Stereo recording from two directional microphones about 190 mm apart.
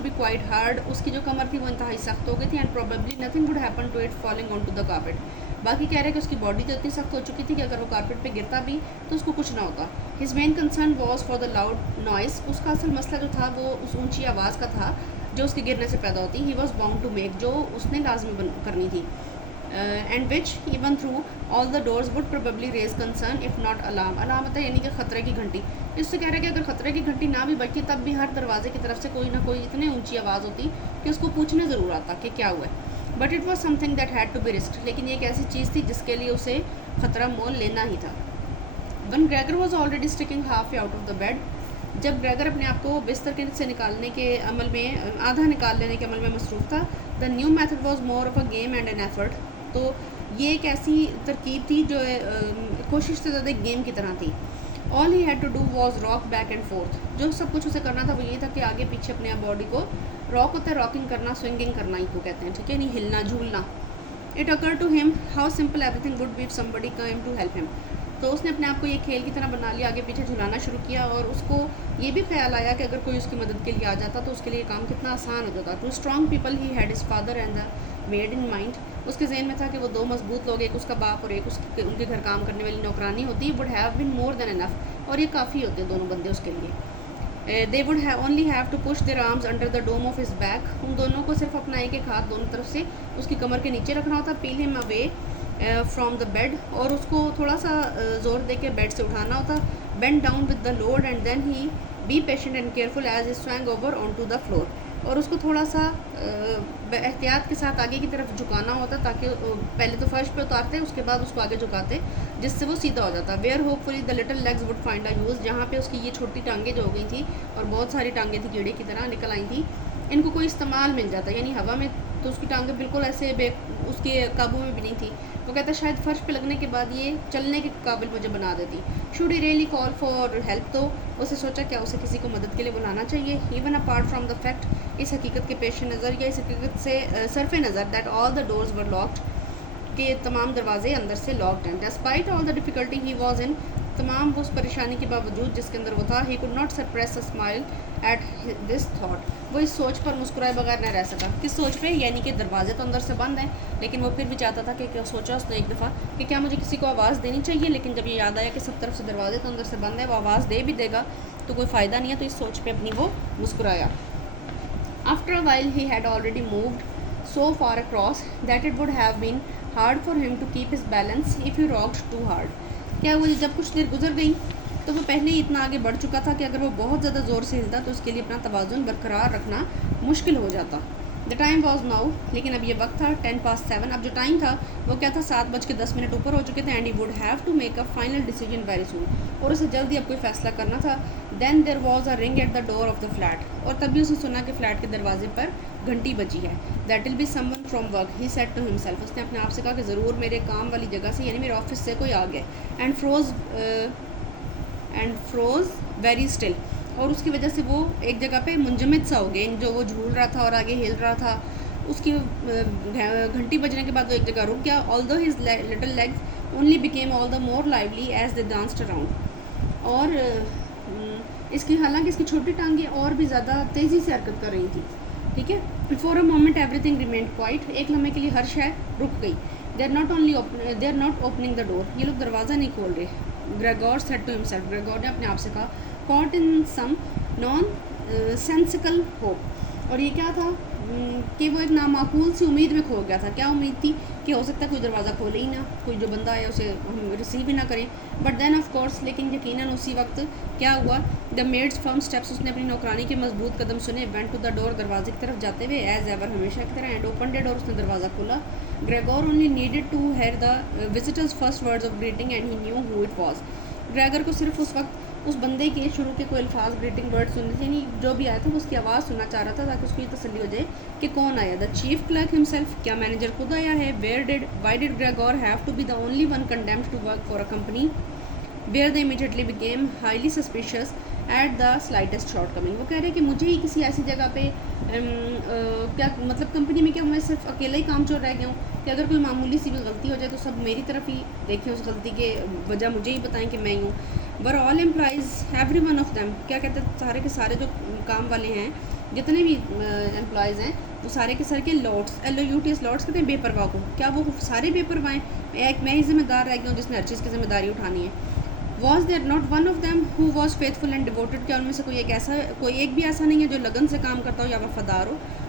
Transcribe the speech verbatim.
be quite hard. उसकी जो कमर थी वो इंतहाई सख्त हो गई थी and probably nothing would happen to it falling onto the carpet. बाकी कह रहे हैं कि उसकी बॉडी तो इतनी सख्त हो चुकी थी कि अगर वो कारपेट पे गिरता भी तो उसको कुछ ना होता. His main concern was for the loud noise. उसका असल मसला जो था वो उस ऊंची आवाज़ का था जो उसके गिरने से पैदा होती. He was bound to make, जो उसने लाजमी करनी थी. Uh, and which even through all the doors would probably raise concern if not alarm. alarm है यानी कि ख़तरे की घंटी. इससे कह रहे हैं कि अगर ख़तरे की घंटी ना भी बजती तब भी हर दरवाजे की तरफ से कोई ना कोई इतनी ऊंची आवाज़ होती कि उसको पूछने ज़रूर आता कि क्या हुआ है. But it was something that had to be risk. लेकिन ये एक ऐसी चीज़ थी जिसके लिए उसे ख़तरा मोल लेना ही था. One Gregor was already sticking half out of the bed. जब ग्रेगर अपने आप को बिस्तर के से निकालने के अमल में आधा निकाल लेने के अमल में मसरूफ़ था. The new method was more of a game and an effort. तो ये एक ऐसी तरकीब थी जो कोशिश से ज़्यादा एक गेम की तरह थी. All he had to do was rock back and fourth. जो सब कुछ उसे करना था वो ये था कि आगे पीछे अपने बॉडी को रॉक होता है, रॉकिंग करना, स्विंगिंग करना ही को कहते हैं, ठीक है, नहीं हिलना झूलना. It occur to him how simple everything would be if somebody come to help him. तो उसने अपने आप को ये खेल की तरह बना लिया, आगे पीछे झुलाना शुरू किया और उसको ये भी ख्याल आया कि अगर कोई उसकी मदद के लिए आ जाता तो उसके लिए काम कितना आसान हो जाता. To strong people he had his father and the made in mind. उसके जहन में था कि वो दो मजबूत लोग, एक उसका बाप और एक उसके उनके घर काम करने वाली नौकरानी होती, would have been more than enough. और ये काफ़ी होते दोनों बंदे उसके लिए. They would have only have to push there arms under the dome of his back. उन दोनों को सिर्फ अपना एक एक हाथ दोनों तरफ से उसकी कमर के नीचे रखना होता. पील him away from the bed. और उसको थोड़ा सा जोर दे के बेड से उठाना होता. Bend down with the load and then he be patient and careful as he swing over on to the floor. और उसको थोड़ा सा एहतियात के साथ आगे की तरफ झुकाना होता ताकि पहले तो फर्श पे उतारते उसके बाद उसको आगे झुकाते जिससे वो सीधा हो जाता. Where hopefully the little legs would find a use. जहाँ पे उसकी ये छोटी टांगें जो हो गई थी और बहुत सारी टांगें थी कीड़े की तरह निकल आई थी, इनको कोई इस्तेमाल मिल जाता. यानी हवा में तो उसकी टांगें बिल्कुल ऐसे बे उसके काबू में भी नहीं थी. वो कहता शायद फ़र्श पे लगने के बाद ये चलने के काबिल मुझे बना देती. Should he really call for help. तो उसे सोचा क्या उसे किसी को मदद के लिए बुलाना चाहिए. Even apart from the fact, इस हकीकत के पेश नज़र या इस हकीकत से सरफ नज़र that all the doors were locked, के तमाम दरवाजे अंदर से लॉक्ड हैं. Despite all the difficulty he was in, तमाम उस परेशानी के बावजूद जिसके अंदर वो था, he could not suppress a smile at this that. वो इस सोच पर मुस्कुराए बगैर न रह सका. किस सोच पे? यानी कि दरवाजे तो अंदर से बंद हैं लेकिन वो फिर भी चाहता था कि क्या सोचा उसने एक दफ़ा कि क्या मुझे किसी को आवाज़ देनी चाहिए. लेकिन जब ये याद आया कि सब तरफ से दरवाजे तो अंदर से बंद है, वो आवाज़ दे भी देगा तो कोई फ़ायदा नहीं है, तो इस सोच पर अपनी वो मुस्कुराया. After a while, he had already moved so far across that it would have been hard for him to keep his balance if he rocked too hard. क्या हुआ, जब कुछ देर गुजर गई तो वो पहले ही इतना आगे बढ़ चुका था कि अगर वो बहुत ज़्यादा ज़ोर से हिलता तो उसके लिए अपना तवाज़ुन बरकरार रखना मुश्किल हो जाता. द टाइम वॉज नाउ, लेकिन अब ये वक्त था टेन पास सेवन. अब जो टाइम था वो क्या था, सात बज के दस मिनट ऊपर हो चुके थे. And he would have to make a final decision very soon, और उसे जल्दी अब कोई फैसला करना था. Then there was a ring at the door of the flat, और तभी उसने सुना कि फ्लैट के दरवाजे पर घंटी बजी है. That will be someone from work, he said to himself. उसने अपने आप से कहा कि ज़रूर मेरे काम वाली जगह से यानी मेरे ऑफिस से कोई आ गया. And froze and froze very still, और उसकी वजह से वो एक जगह पे मुंजमद सा हो गया. जो वो झूल रहा था और आगे हिल रहा था, उसकी घंटी बजने के बाद वो एक जगह रुक गया. Although his little legs only became all the more lively as they danced around, और इसकी हालांकि इसकी छोटी टांगें और भी ज़्यादा तेज़ी से हरकत कर रही थी. ठीक है. For a moment everything remained quite, एक लम्हे के लिए हर शय रुक गई. They are not only they are not opening the door, ये लोग दरवाज़ा नहीं खोल रहे. Gregor said to himself, Gregor ने अपने आप से कहा, caught in some non sensical hope, और ये क्या था कि वो एक नामाकूल सी उम्मीद में खो गया था. क्या उम्मीद थी कि हो सकता है कोई दरवाज़ा खोले ही ना, कोई जो बंदा आया उसे हम रिसीव ही ना करें. बट देन ऑफ कोर्स, लेकिन यकीनन उसी वक्त क्या हुआ, द मेड्स फर्म स्टेप्स, उसने अपनी नौकरानी के मजबूत कदम सुने. वेंट टू द डोर, दरवाजे की तरफ जाते हुए एज एवर हमेशा की तरह. एंड ओपन डेड, और उसने दरवाज़ा खोला. Gregor only needed to here the visitors first words of greeting and he knew who it was. Gregor को सिर्फ उस वक्त उस बंदे के शुरू के कोई अल्फाज ग्रीटिंग वर्ड सुनने थे, नहीं जो भी आया था वो उसकी आवाज़ सुनना चाह रहा था ताकि उसको ये तसल्ली हो जाए कि कौन आया. द चीफ क्लर्क हिमसेल्फ, क्या मैनेजर खुद आया है. Where did why did Gregor have to be the only one condemned to work for a company where they immediately became highly suspicious at the slightest short coming. वो कह रहे हैं कि मुझे ही किसी ऐसी जगह पे um, uh, क्या मतलब कंपनी में क्या मैं सिर्फ अकेला ही काम चोर रह गया हूँ कि अगर कोई मामूली सी भी गलती हो जाए तो सब मेरी तरफ ही देखें, उस गलती के वजह मुझे ही बताएं कि मैं ही हूँ. Were all employees every one of them, क्या कहते हैं सारे के सारे जो काम वाले हैं, जितने भी एम्प्लॉयज़ हैं वो सारे के सारे के lots, L O U T S lots कहते हैं बेपरवाह को. क्या वो सारे बेपरवाह हैं, एक मैं ही जिम्मेदार रह गया हूँ जिसने हर चीज़ की जिम्मेदारी उठानी है. Was there not one of them who was faithful and devoted, क्या उनमें से कोई एक ऐसा कोई एक भी ऐसा नहीं है जो लगन से काम करता हो या वफादार हो.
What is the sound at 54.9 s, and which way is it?
A woman's voice, 55° right (ahead or behind).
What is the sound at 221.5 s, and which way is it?
A woman's voice, 55° right (ahead or behind).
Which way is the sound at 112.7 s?
55° right (ahead or behind).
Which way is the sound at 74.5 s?
50° right (ahead or behind).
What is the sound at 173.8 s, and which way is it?
A woman's voice, 55° right (ahead or behind).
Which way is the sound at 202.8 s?
50° right (ahead or behind).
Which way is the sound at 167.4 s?
55° right (ahead or behind).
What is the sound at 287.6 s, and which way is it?
A woman's voice, 55° right (ahead or behind).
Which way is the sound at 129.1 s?
50° right (ahead or behind).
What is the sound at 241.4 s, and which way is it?
A woman's voice, 55° right (ahead or behind).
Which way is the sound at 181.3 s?
50° right (ahead or behind).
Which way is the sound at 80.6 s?
50° right (ahead or behind).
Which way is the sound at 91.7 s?
50° right (ahead or behind).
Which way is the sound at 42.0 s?
50° right (ahead or behind).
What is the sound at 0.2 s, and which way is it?
A woman's voice, 55° right (ahead or behind).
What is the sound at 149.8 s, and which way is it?
A woman's voice, 55° right (ahead or behind).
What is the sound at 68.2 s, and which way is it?
Speech, 55° right (ahead or behind).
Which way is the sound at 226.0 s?
55° right (ahead or behind).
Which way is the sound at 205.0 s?
55° right (ahead or behind).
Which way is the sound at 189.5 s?
55° right (ahead or behind).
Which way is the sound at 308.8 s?
55° right (ahead or behind).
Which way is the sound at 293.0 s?
55° right (ahead or behind).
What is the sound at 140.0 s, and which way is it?
A woman's voice, 50° right (ahead or behind).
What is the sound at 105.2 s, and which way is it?
A woman's voice, 55° right (ahead or behind).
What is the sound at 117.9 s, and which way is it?
A woman's voice, 50° right (ahead or behind).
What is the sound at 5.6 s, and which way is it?
A woman's voice, 50° right (ahead or behind).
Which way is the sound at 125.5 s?
55° right (ahead or behind).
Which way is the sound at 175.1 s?
55° right (ahead or behind).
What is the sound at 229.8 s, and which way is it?
A woman's voice, 55° right (ahead or behind).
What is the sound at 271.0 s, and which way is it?
A woman's voice, 55° right (ahead or behind).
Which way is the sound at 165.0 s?
55° right (ahead or behind).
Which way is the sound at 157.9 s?
40° right (ahead or behind).